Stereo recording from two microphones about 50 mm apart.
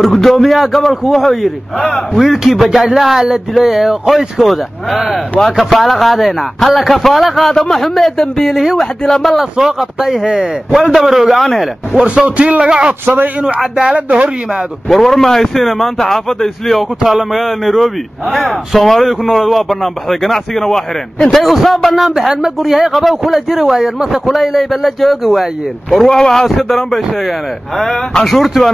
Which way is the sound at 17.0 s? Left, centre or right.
Centre.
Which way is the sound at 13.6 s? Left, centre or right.
Centre.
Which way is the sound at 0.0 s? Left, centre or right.
Centre.